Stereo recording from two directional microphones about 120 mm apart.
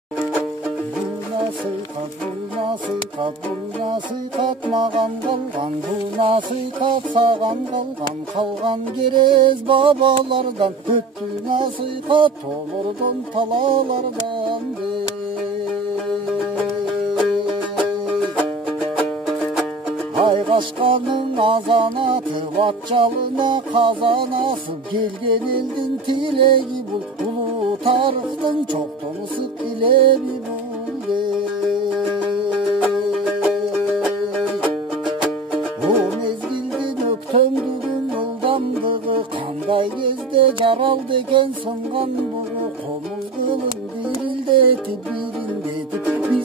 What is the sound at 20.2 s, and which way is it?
Music, 45° right (ahead or behind).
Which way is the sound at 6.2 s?
45° right (ahead or behind).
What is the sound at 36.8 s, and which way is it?
Music, 45° right (ahead or behind).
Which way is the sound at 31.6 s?
5° right (ahead or behind).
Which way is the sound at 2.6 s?
50° right (ahead or behind).